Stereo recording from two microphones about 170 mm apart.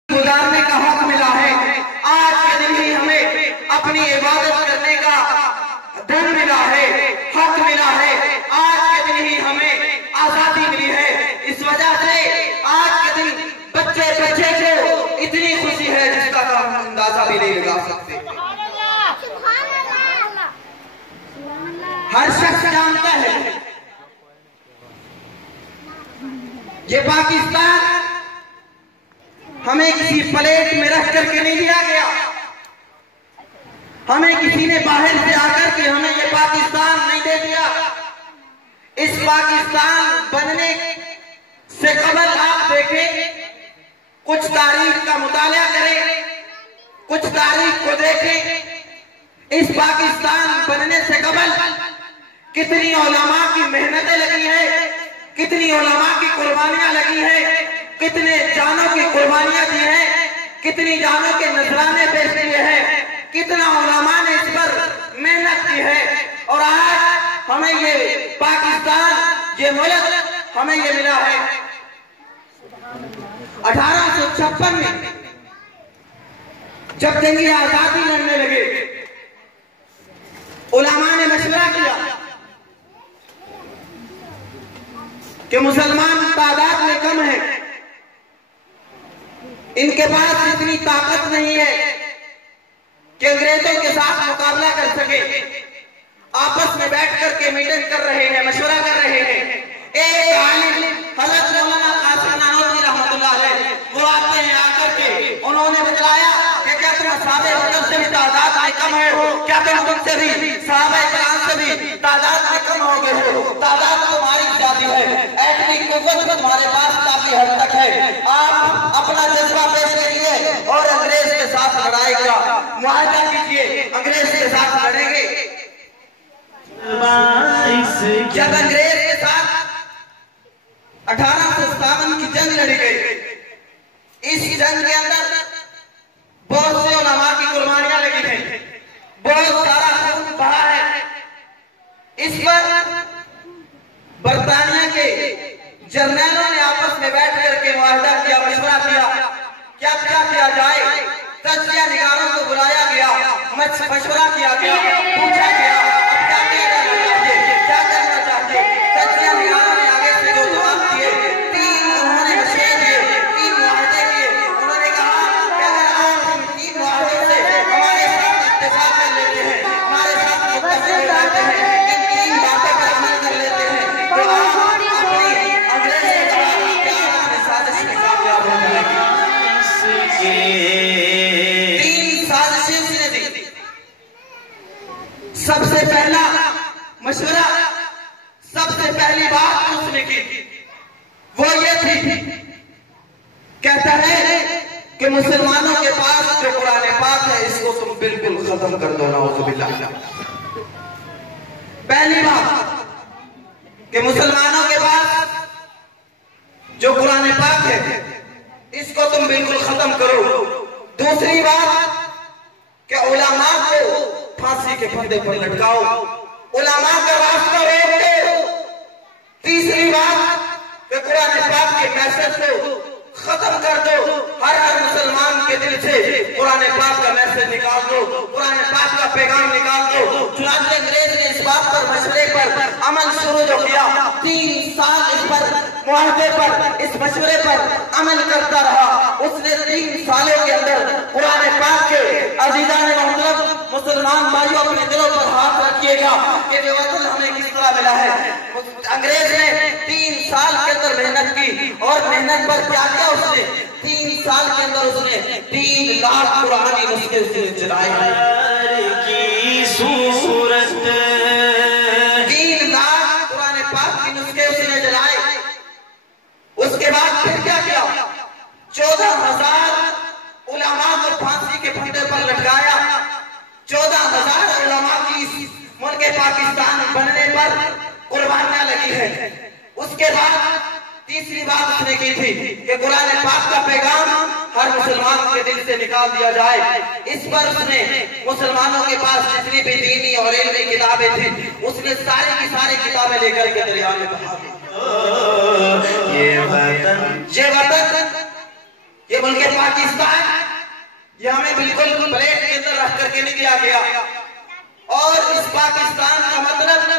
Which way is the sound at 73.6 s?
60° left (ahead or behind).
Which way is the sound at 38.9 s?
65° left (ahead or behind).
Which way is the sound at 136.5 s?
55° left (ahead or behind).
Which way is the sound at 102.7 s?
40° left (ahead or behind).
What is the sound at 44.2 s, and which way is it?
A man's voice, 60° left (ahead or behind).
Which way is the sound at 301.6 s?
55° left (ahead or behind).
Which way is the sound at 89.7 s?
60° left (ahead or behind).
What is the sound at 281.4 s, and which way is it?
Chant, 55° left (ahead or behind).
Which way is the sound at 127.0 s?
25° left (ahead or behind).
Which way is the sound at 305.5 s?
55° left (ahead or behind).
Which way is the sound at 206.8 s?
55° left (ahead or behind).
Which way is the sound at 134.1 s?
55° left (ahead or behind).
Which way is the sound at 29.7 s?
65° left (ahead or behind).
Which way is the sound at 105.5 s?
25° left (ahead or behind).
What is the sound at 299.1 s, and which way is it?
A man's voice, 55° left (ahead or behind).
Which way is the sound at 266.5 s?
55° left (ahead or behind).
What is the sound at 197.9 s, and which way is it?
A man's voice, 60° left (ahead or behind).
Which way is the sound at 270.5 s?
55° left (ahead or behind).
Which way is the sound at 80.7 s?
55° left (ahead or behind).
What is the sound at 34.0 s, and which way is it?
A man's voice, 60° left (ahead or behind).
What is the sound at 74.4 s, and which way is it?
Music, 60° left (ahead or behind).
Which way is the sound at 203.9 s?
60° left (ahead or behind).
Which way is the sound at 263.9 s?
55° left (ahead or behind).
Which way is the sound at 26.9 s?
60° left (ahead or behind).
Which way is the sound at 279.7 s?
55° left (ahead or behind).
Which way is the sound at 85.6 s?
60° left (ahead or behind).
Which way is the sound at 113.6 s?
30° right (ahead or behind).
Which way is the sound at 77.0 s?
60° left (ahead or behind).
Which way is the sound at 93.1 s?
60° left (ahead or behind).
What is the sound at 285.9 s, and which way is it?
A man's voice, 55° left (ahead or behind).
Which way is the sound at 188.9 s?
55° left (ahead or behind).